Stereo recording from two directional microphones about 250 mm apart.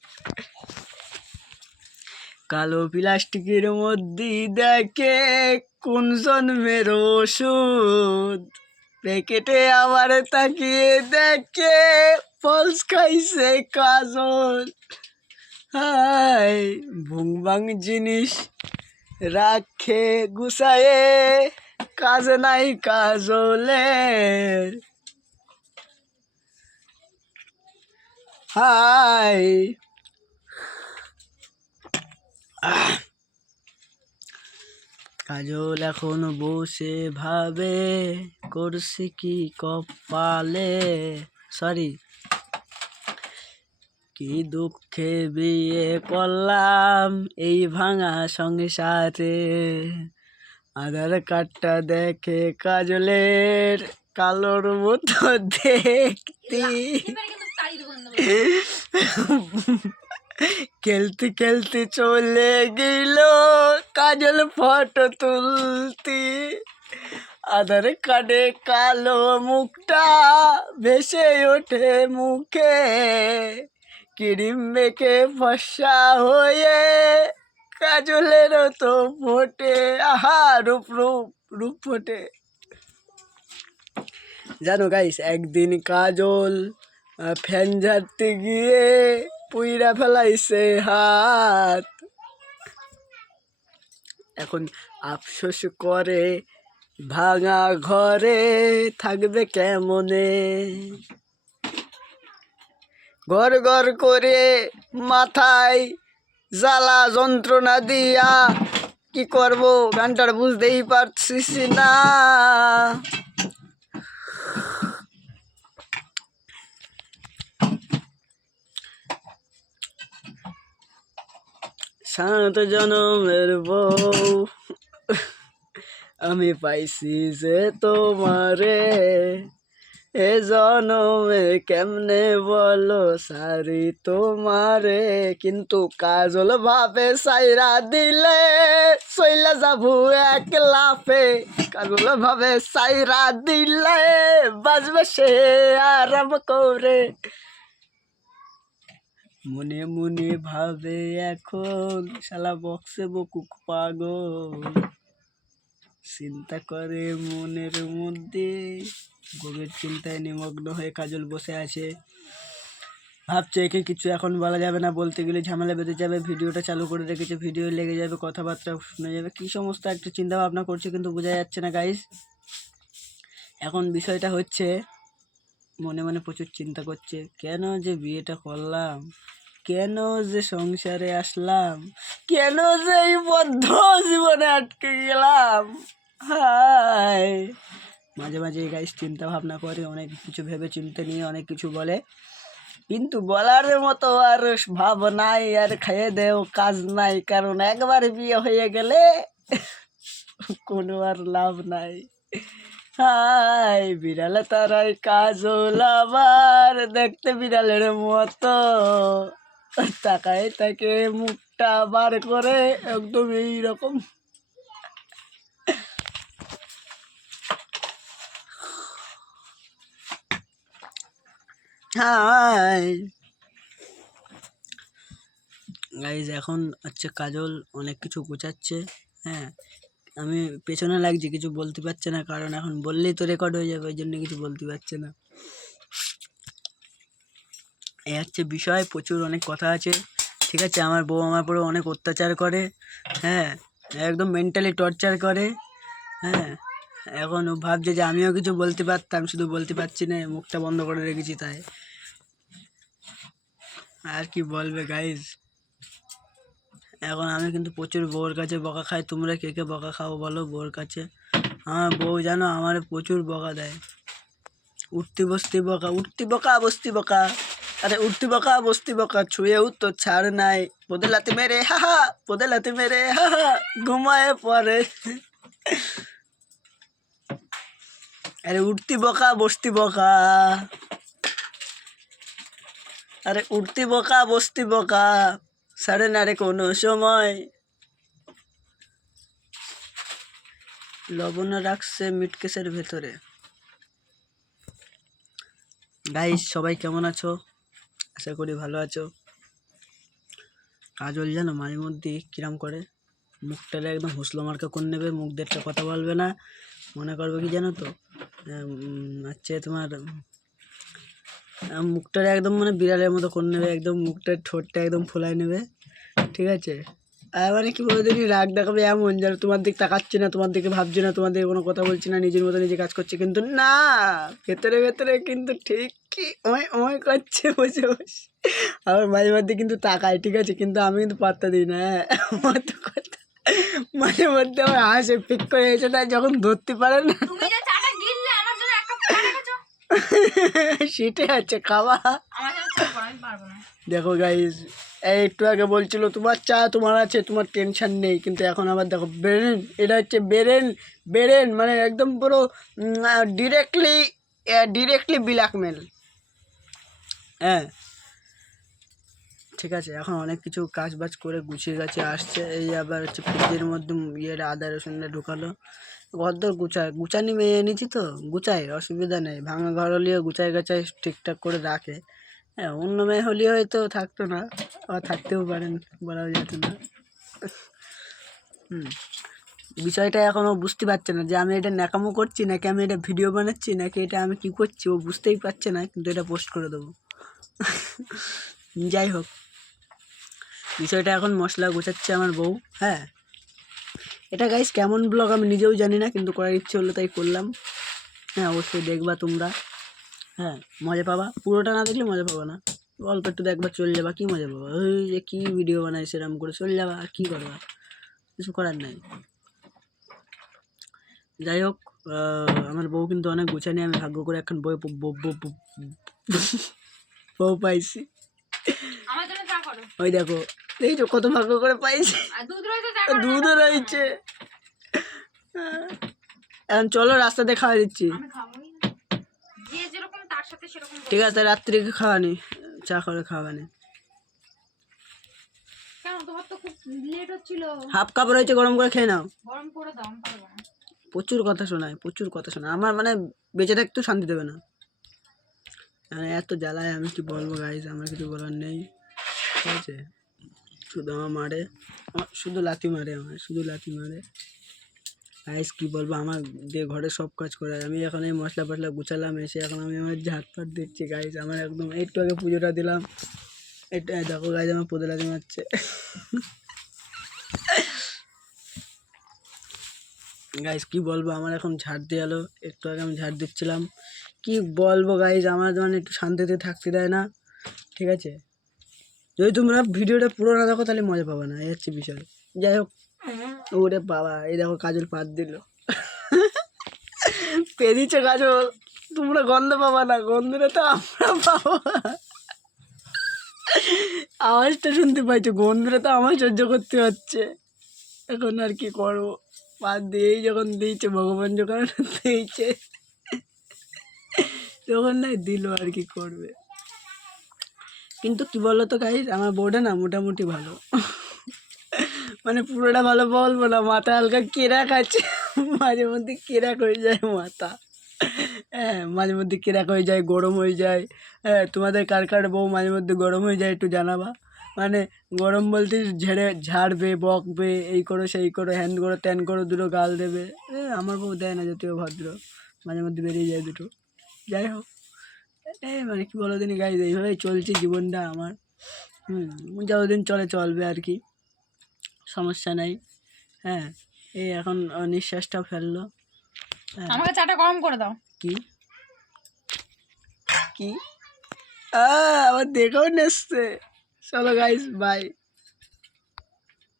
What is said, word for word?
কালো প্লাস্টিকের মধ্যে দেখে কোন জন্মের ওষুধ, প্যাকেটে আবার তাকিয়ে দেখে পলস খাইছে কাজল। হাই ভুংবাং জিনিস রাখে গুছায়ে, কাজ নাই কাজলের। হাই কাজল এখন বসে ভাবে করছে কি কপালে, সরি কি দুঃখে বিয়ে করলাম এই ভাঙা সংসারে। আধার কার্ডটা দেখে কাজলের কালোর মতো দেখতি, খেলতে খেলতে চলে গেল কাজল ফটো তুলতি। আধার কার্ডে কালো মুখটা ভেসে ওঠে মুখে, ক্রিম মেখে ফর্সা হয়ে কাজলেরও তো ফোটে। আহা রূপ রূপ রূপ ফোটে। জানো গাইস, একদিন কাজল ফ্যান ঝাড়তে গিয়ে পুইরা ফেলাইছে হাত। এখন আফসোস করে ভাঙা ঘরে থাকবে কেমনে। ঘর ঘর করে মাথায় জ্বালা যন্ত্রণা দিয়া কি করব গানটার বুঝতেই পারছিস না। সাত জনমের বউ আমি পাইছি যে তোমারে, এ জনমে কেমনে বলো সারি তোমারে। কিন্তু কাজল ভাবে সাইরা দিলে সইলা যাবো এক লাফে, কাজল ভাবে সাইরা দিলে বাজবে সে আরাম করে। মনে মনে ভাবে এখন শালা বক্সে বকুক পাগল, চিন্তা করে মনের মধ্যে গভীর চিন্তায় নিমগ্ন হয়ে কাজল বসে আছে। ভাবছে একে কিছু এখন বলা যাবে না, বলতে গেলে ঝামেলা বেঁধে যাবে, ভিডিওটা চালু করে রেখেছে, ভিডিও লেগে যাবে, কথাবার্তা শুনে যাবে, কী সমস্ত একটা চিন্তা ভাবনা করছে কিন্তু বোঝা যাচ্ছে না গাইস। এখন বিষয়টা হচ্ছে মনে মনে প্রচুর চিন্তা করছে, কেন যে বিয়েটা করলাম, কেন যে সংসারে আসলাম, কেন যে এই বদ্ধ জীবনে আটকে গেলাম। হাই মাঝে মাঝে গাইস চিন্তা ভাবনা করে, অনেক কিছু ভেবে চিন্তা নিয়ে অনেক কিছু বলে, কিন্তু বলার মতো আর ভাব নাই, আর খেয়ে দেও কাজ নাই, কারণ একবার বিয়ে হয়ে গেলে কোনো আর লাভ নাই। হাই বিড়াল তারাই কাজল আবার দেখতে বিড়ালের মতো, তাকায় তাকে মুখটা বার করে একদম এইরকম। হাই গাইজ এখন হচ্ছে কাজল অনেক কিছু গোছাচ্ছে। হ্যাঁ আমি পেছনে লাগছি, কিছু বলতে পারছে না, কারণ এখন বললেই তো রেকর্ড হয়ে যাবে, ওই জন্য কিছু বলতে পারছে না। এই হচ্ছে বিষয়, প্রচুর অনেক কথা আছে। ঠিক আছে, আমার বউ আমার পরে অনেক অত্যাচার করে, হ্যাঁ একদম মেন্টালি টর্চার করে। হ্যাঁ এখন ভাবছে যে আমিও কিছু বলতে পারতাম, শুধু বলতে পারছি না, মুখটা বন্ধ করে রেখেছি। তাই আর কি বলবে গাইজ। এখন আমি কিন্তু প্রচুর বউর কাছে বকা খাই। তোমরা কে কে বকা খাও বলো বউর কাছে? আমার বউ জানো আমার প্রচুর বকা দেয়, উঠতি বসতি বকা, উঠতি বকা বসতি বকা, আরে উঠতি বকা বসতি বকা, ছুঁয়েও তো ছাড় নাই, বদলাতে মেরে হাহা, বদলাতে মেরে হাহা, ঘুমায় পরে। আরে উঠতি বকা বসতি বকা, আরে উঠতি বকা বসতি বকা, ছাড়ে না রে কোনো সময়। লবণ রাখছে মিটকেসের ভেতরে। গাইস সবাই কেমন আছো? আশা করি ভালো আছো। কাজল জানো মাঝে মধ্যে কিরাম করে, মুখটারে একদম হুসলো মার্কা করে নেবে, মুখ দেখতে কথা বলবে না, মনে করবে কি জানো তো আচ্ছা তোমার মুখটারে একদম মানে বিড়ালের মতো করে নেবে, একদম মুখটার ঠোঁটটা একদম ফুলাই নেবে, ঠিক আছে। আর মানে কি বলে দিনই রাগ দেখাবে এমন যেন তোমার দিকে তাকাচ্ছে না, তোমার দিকে ভাবছে না, তোমার দিকে কোনো কথা বলছে না, নিজের মতো নিজে কাজ করছে, কিন্তু না ভেতরে ভেতরে কিন্তু ঠিক কি ওই ওই করছে বসে বসে। আবার মাঝে মধ্যে কিন্তু তাকায়, ঠিক আছে, কিন্তু আমি কিন্তু পাত্তা দিই না। হ্যাঁ আমার তো কথা মাঝে মধ্যে আমার হাসে পিক করে এসে তাই যখন ধরতে পারে না সেটা আছে খাওয়া। দেখো গাইস এই একটু আগে বলছিল তোমার চা তোমার আছে, তোমার টেনশন নেই, কিন্তু এখন আবার দেখো ব্রেন, এটা হচ্ছে ব্রেন ব্রেন মানে একদম পুরো ডিরেক্টলি ডিরেক্টলি ব্ল্যাকমেল। হ্যাঁ ঠিক আছে, এখন অনেক কিছু কাজ বাজ করে গুছিয়ে গেছে আসছে। এই আবার হচ্ছে ফ্রিজের মধ্যে ইয়ের আদা রসুনটা ঢুকালো, ঘরদর গুছায় গুছানি মেয়ে এনেছি তো গুছাই, অসুবিধা নেই, ভাঙা ঘর হলেও গুছাই গাছাই ঠিকঠাক করে রাখে। হ্যাঁ অন্য মেয়ে হলেও হয়তো থাকতো না, আর থাকতেও পারেন, বলাও যেত না। হুম বিষয়টা এখনও বুঝতে পারছে না যে আমি এটা ন্যাকামো করছি নাকি আমি এটা ভিডিও বানাচ্ছি নাকি এটা আমি কি করছি, ও বুঝতেই পারছে না, কিন্তু এটা পোস্ট করে দেবো। যাই হোক বিষয়টা এখন মশলা গোছাচ্ছে আমার বউ। হ্যাঁ এটা গাইস কেমন ব্লগ আমি নিজেও জানি না, কিন্তু করার ইচ্ছে হলো তাই করলাম। হ্যাঁ অবশ্যই দেখবা তোমরা, হ্যাঁ মজা পাবা, পুরোটা না দেখলে মজা পাবা না, অল্প একটু দেখবা চলে যাবা, কী মজা পাবা, ওই যে কী ভিডিও বানাই সেরকম করে চলে যাবা, আর কী করবা, কিছু করার নাই। যাই হোক আমার বউ কিন্তু অনেক গুছানি, আমি ভাগ্য করে এখন বই বউ পাইছি। ওই দেখো দেখছো কত ভাগ্য করে পাইছি, দুধও রয়েছে। এখন চলো রাস্তাতে খাওয়া দিচ্ছি, ঠিক আছে রাত্রি খাওয়ানি চা করে খাওয়ানি। হাফ কাপ রয়েছে গরম করে খেয়ে নাও। প্রচুর কথা শোনায় প্রচুর কথা শোনায় আমার, মানে বেঁচে থাকতেও শান্তি দেবে না, মানে এত জ্বালায় আমি কি বলবো গাইস, আমার কিছু বলার নেই, ঠিক আছে। শুধু আমার মারে, আমার শুধু লাথি মারে, আমার শুধু লাথি মারে গাইস, কী বলবো, আমার দিয়ে ঘরে সব কাজ করায়। আমি এখন এই মশলা ফসলা গুছালাম, এসে এখন আমি আমার ঝাঁট ফাট দিচ্ছি গাইস, আমার একদম একটু আগে পুজোটা দিলাম, এটা দেখো গাইস আমার পদে লাথি মারছে। গাইস কি বলবো, আমার এখন ঝাড় দিয়ে এলো, একটু আগে আমি ঝাড় দিচ্ছিলাম, কি বলবো গাইস, আমার মানে একটু শান্তিতে থাকতে দেয় না, ঠিক আছে। যদি তোমরা ভিডিওটা পুরো না দেখো তাহলে মজা পাবে না, এই হচ্ছে বিষয়। যাই হোক ওরে বাবা এই দেখো কাজল পাত দিল, পেরিয়েছে কাজল, তোমরা গন্ধ পাবা না, গন্ধটা তো আমরা পাবো, আওয়াজটা শুনতে পাইছো, গন্ধটা তো আমার সহ্য করতে হচ্ছে, এখন আর কি করবো, পাত দিয়েই যখন দিয়েছে ভগবান যখন দিয়েছে তখন নাই দিল, আর কি করবে। কিন্তু কি বলো তো গাইস, আমার বউটা না মোটামুটি ভালো, মানে পুরোটা ভালো বলবো না, মাথা হালকা কেরাক আছে, মাঝে মধ্যে কেরাক হয়ে যায় মাথা, হ্যাঁ মাঝে মধ্যে কেরাক হয়ে যায়, গরম হয়ে যায়। হ্যাঁ তোমাদের কার কার বউ মাঝে মধ্যে গরম হয়ে যায় একটু জানাবা, মানে গরম বলতে ঝেড়ে ঝাড়বে, বকবে, এই করো সেই করো, হ্যান করো ত্যান করো, দুটো গাল দেবে। আমার বউ দেয় না, যদিও ভদ্র, মাঝে মধ্যে বেরিয়ে যায় দুটো। যাই হোক এই মানে কী বলো দিনই গাইজ, এইভাবেই চলছে জীবনটা আমার। হুম যতদিন চলে চলবে আর কি, সমস্যা নাই। হ্যাঁ এই এখন নিঃশ্বাসটা ফেললো, আমাকে চাটা গরম করে দাও। কি কি আবার দেখেও নেসছে। চলো গাইজ বাই।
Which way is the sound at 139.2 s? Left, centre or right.
Centre.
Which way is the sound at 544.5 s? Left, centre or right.
Centre.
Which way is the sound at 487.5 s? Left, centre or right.
Centre.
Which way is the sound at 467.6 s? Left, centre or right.
Centre.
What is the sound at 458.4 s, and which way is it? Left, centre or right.
Speech, centre.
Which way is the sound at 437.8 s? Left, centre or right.
Centre.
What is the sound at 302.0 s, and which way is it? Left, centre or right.
Speech, centre.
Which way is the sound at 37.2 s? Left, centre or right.
Centre.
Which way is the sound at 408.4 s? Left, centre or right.
Centre.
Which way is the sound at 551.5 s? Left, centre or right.
Centre.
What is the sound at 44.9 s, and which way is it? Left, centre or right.
Speech, centre.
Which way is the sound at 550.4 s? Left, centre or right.
Left.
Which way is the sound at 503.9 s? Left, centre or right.
Centre.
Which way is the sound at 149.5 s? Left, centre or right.
Centre.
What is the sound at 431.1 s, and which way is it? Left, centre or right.
Speech, centre.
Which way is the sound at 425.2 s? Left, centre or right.
Centre.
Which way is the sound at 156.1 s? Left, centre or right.
Centre.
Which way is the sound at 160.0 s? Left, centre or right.
Centre.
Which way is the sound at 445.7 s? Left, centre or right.
Centre.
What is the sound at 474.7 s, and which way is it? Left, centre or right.
Speech, centre.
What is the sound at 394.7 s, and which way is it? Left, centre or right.
Speech, centre.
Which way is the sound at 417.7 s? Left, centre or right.
Centre.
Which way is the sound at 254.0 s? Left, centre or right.
Centre.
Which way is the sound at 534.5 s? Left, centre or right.
Centre.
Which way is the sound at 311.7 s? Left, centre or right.
Centre.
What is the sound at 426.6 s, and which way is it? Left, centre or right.
Speech, centre.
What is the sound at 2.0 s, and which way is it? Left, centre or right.
Speech, centre.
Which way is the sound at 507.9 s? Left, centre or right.
Centre.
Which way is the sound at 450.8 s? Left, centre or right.
Centre.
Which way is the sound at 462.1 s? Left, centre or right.
Right.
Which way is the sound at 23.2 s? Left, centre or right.
Centre.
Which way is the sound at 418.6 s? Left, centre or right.
Centre.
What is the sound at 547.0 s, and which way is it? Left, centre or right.
A woman's voice, right.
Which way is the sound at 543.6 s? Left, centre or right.
Centre.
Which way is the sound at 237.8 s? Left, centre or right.
Centre.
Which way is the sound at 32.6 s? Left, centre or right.
Centre.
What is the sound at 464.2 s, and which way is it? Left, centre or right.
Speech, centre.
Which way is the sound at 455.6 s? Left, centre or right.
Centre.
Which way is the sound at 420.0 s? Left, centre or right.
Centre.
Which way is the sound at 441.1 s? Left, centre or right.
Centre.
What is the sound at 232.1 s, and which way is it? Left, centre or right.
Speech, centre.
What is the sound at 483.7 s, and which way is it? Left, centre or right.
Speech, centre.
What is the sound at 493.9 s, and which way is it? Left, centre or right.
Speech, centre.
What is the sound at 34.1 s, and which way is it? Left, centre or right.
Speech, centre.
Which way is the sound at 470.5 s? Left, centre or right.
Centre.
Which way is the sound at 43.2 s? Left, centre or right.
Centre.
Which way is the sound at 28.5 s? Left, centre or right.
Centre.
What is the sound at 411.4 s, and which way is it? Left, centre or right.
Speech, centre.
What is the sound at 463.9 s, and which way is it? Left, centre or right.
Speech, centre.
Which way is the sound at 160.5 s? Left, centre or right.
Centre.